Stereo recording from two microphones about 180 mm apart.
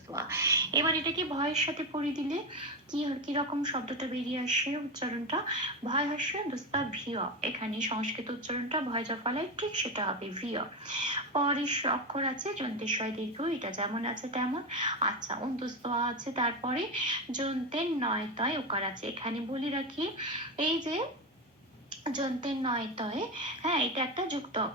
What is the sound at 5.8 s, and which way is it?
A woman's voice, 35° right (ahead or behind).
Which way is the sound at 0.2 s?
15° right (ahead or behind).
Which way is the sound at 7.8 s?
45° right (ahead or behind).